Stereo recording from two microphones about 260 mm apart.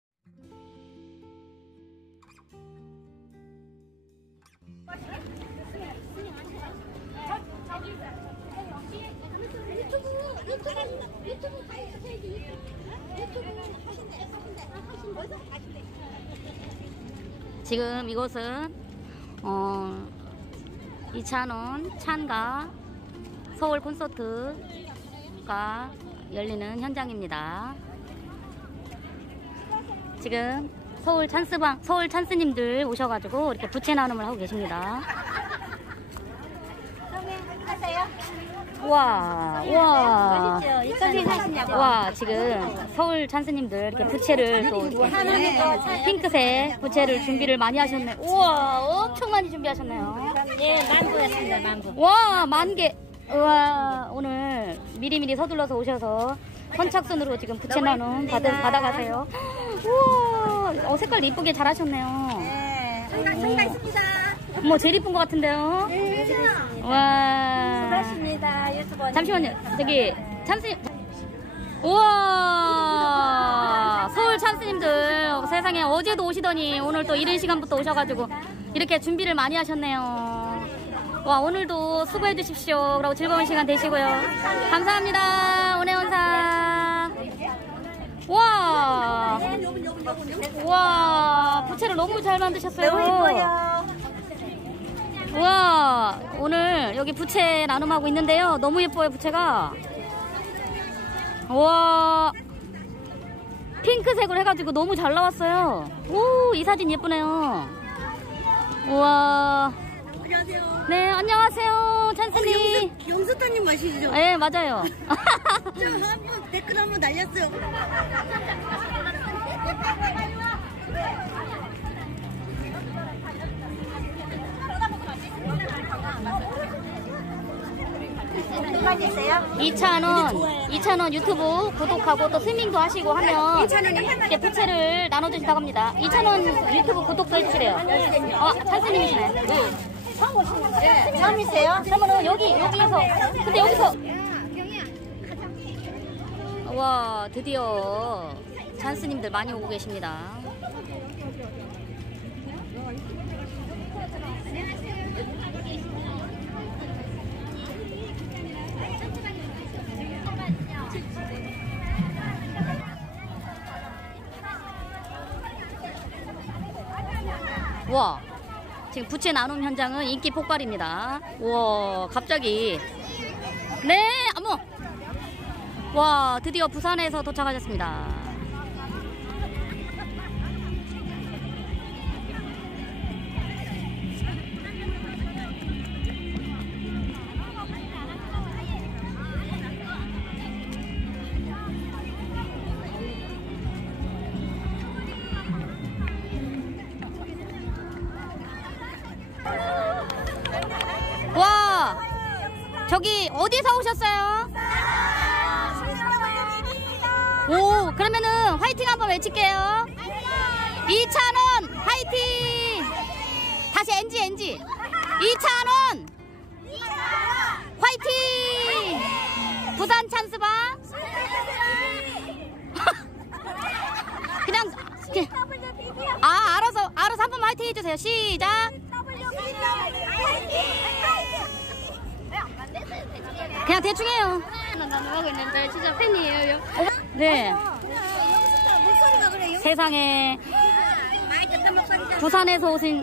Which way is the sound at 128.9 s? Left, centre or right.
Centre.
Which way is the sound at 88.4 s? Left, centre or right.
Centre.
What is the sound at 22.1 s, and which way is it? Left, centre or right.
Speech, centre.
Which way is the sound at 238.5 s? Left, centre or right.
Right.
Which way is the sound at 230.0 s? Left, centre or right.
Centre.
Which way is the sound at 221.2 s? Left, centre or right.
Centre.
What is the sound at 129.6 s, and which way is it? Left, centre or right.
Speech, centre.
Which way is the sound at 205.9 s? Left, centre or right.
Centre.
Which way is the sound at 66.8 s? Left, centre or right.
Centre.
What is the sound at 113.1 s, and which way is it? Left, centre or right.
Speech, right.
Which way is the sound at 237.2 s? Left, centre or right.
Centre.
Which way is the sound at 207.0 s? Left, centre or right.
Centre.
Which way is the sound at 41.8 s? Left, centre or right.
Centre.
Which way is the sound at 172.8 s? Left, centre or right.
Right.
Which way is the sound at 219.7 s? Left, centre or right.
Centre.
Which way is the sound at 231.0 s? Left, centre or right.
Centre.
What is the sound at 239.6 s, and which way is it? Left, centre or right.
A woman's voice, centre.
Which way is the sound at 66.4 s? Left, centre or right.
Right.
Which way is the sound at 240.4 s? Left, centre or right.
Right.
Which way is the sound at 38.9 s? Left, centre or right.
Centre.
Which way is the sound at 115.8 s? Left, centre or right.
Right.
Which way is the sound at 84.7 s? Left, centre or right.
Centre.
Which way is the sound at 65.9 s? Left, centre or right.
Right.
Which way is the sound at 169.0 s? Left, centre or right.
Centre.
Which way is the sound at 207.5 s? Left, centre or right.
Centre.